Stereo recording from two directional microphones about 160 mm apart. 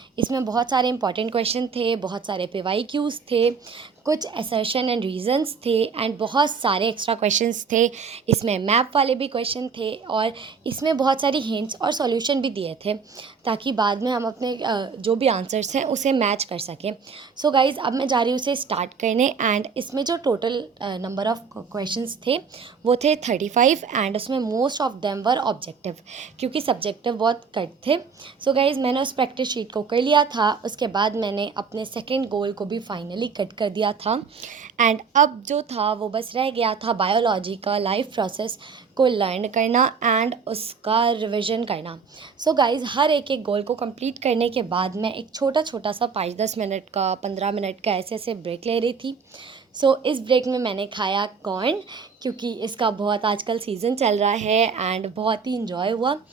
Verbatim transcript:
इसमें बहुत सारे इंपॉर्टेंट क्वेश्चन थे, बहुत सारे पीवाईक्यूज़ थे, कुछ असर्शन एंड रीजंस थे एंड बहुत सारे एक्स्ट्रा क्वेश्चंस थे। इसमें मैप वाले भी क्वेश्चन थे और इसमें बहुत सारी हिंट्स और सॉल्यूशन भी दिए थे ताकि बाद में हम अपने जो भी आंसर्स हैं उसे मैच कर सकें। सो गाइज़, अब मैं जा रही हूँ उसे स्टार्ट करने एंड इसमें जो टोटल नंबर ऑफ क्वेश्चंस थे वो थे थर्टी फाइव एंड उसमें most of them were objective क्योंकि सब्जेक्टिव बहुत कट थे। सो गाइज़, मैंने उस प्रैक्टिस शीट को कर लिया था। उसके बाद मैंने अपने सेकेंड गोल को भी फाइनली कट कर दिया था एंड अब जो था वो बस रह गया था बायोलॉजी का लाइफ प्रोसेस को लर्न करना एंड उसका रिवीजन करना। सो गाइज़, हर एक एक गोल को कंप्लीट करने के बाद मैं एक छोटा छोटा सा पाँच दस मिनट का पंद्रह मिनट का ऐसे ऐसे ब्रेक ले रही थी। सो so, इस ब्रेक में मैंने खाया कॉर्न क्योंकि इसका बहुत आजकल सीज़न चल रहा है एंड बहुत ही इंजॉय हुआ।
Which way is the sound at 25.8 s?
40° right (ahead or behind).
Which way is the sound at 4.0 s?
20° right (ahead or behind).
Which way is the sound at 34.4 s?
50° right (ahead or behind).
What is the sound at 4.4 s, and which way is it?
A woman's voice, 35° right (ahead or behind).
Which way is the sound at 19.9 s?
25° right (ahead or behind).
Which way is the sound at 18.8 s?
50° right (ahead or behind).